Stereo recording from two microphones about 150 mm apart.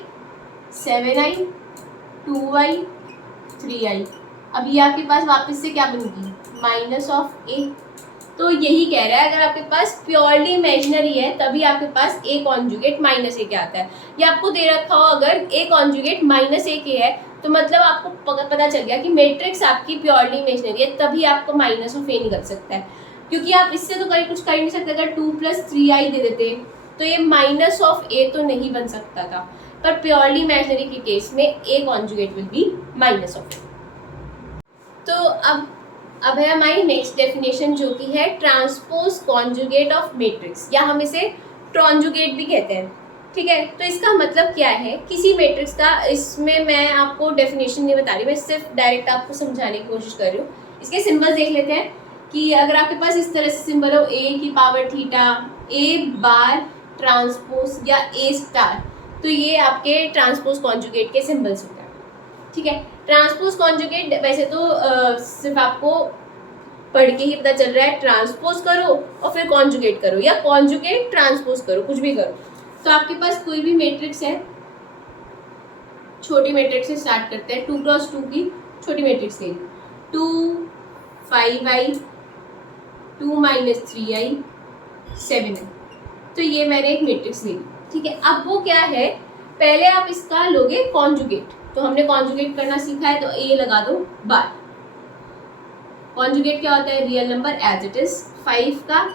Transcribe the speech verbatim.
Seven I, to I, three आई। अब ये आपके पास वापस से क्या बनेगी, माइनस ऑफ ए। तो यही कह रहा है अगर आपके पास प्योरली इमेजिनरी है तभी आपके पास ए कॉन्जुगेट माइनस ए के आता है। ये आपको दे रखा हो अगर ए कॉन्जुगेट माइनस ए के है तो मतलब आपको पता चल गया कि मैट्रिक्स आपकी प्योरली इमेजिनरी है, तभी आपको माइनस ऑफ ए निकल सकता है। क्योंकि आप इससे तो कहीं कुछ कर नहीं सकते। अगर टू प्लस थ्री आई दे देते तो ये माइनस ऑफ ए तो नहीं बन सकता था, पर प्योरली इमेजिनरी के केस में ए conjugate will be minus of ए। तो अब अब है हमारी नेक्स्ट डेफिनेशन जो कि है ट्रांसपोज कॉन्जुगेट ऑफ मैट्रिक्स, या हम इसे ट्रांजुगेट भी कहते हैं। ठीक है, तो इसका मतलब क्या है किसी मैट्रिक्स का, इसमें मैं आपको डेफिनेशन नहीं बता रही, मैं सिर्फ डायरेक्ट आपको समझाने की कोशिश कर रही हूँ। इसके सिंबल्स देख लेते हैं कि अगर आपके पास इस तरह से सिंबल हो ए की पावर थीटा, ए बार ट्रांसपोज या ए स्टार, तो ये आपके ट्रांसपोज कॉन्जुगेट के सिंबल्स होते हैं। ठीक है, ट्रांसपोज कॉन्जुगेट वैसे तो आ, सिर्फ आपको पढ़ के ही पता चल रहा है, ट्रांसपोज करो और फिर कॉन्जुगेट करो या कॉन्जुगेट ट्रांसपोज करो, कुछ भी करो। तो आपके पास कोई भी मैट्रिक्स है, छोटी मैट्रिक्स से स्टार्ट करते हैं, टू क्रॉस टू की छोटी मैट्रिक्स है, to five I, to minus three I, seven आई। तो ये मैंने एक मैट्रिक्स ले ली। ठीक है, अब वो क्या है, पहले आप इसका लोगे कॉन्जुगेट। तो हमने कॉन्जुगेट करना सीखा है, तो ए लगा दो बार। कॉन्जुगेट क्या होता है, real number as it is. Five का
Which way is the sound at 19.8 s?
50° right (ahead or behind).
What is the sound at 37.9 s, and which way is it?
A woman's voice, 60° right (ahead or behind).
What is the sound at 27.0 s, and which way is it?
A woman's voice, 50° right (ahead or behind).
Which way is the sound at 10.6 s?
45° right (ahead or behind).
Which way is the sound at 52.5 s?
40° right (ahead or behind).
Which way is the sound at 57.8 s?
35° right (ahead or behind).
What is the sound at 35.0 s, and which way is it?
A woman's voice, 55° right (ahead or behind).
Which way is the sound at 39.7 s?
55° right (ahead or behind).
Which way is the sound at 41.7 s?
80° right.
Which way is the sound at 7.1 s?
30° right (ahead or behind).